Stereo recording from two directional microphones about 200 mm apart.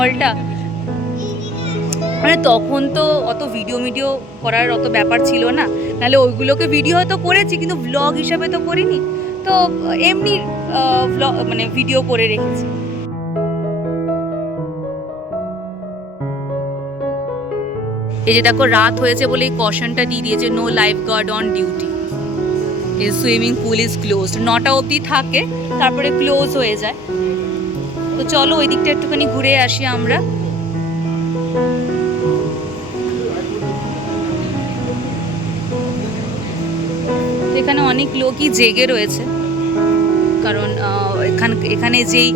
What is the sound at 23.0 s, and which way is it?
Speech, 5° right (ahead or behind).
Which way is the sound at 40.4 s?
20° right (ahead or behind).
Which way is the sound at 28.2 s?
15° right (ahead or behind).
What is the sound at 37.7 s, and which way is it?
Speech, 25° right (ahead or behind).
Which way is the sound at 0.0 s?
5° right (ahead or behind).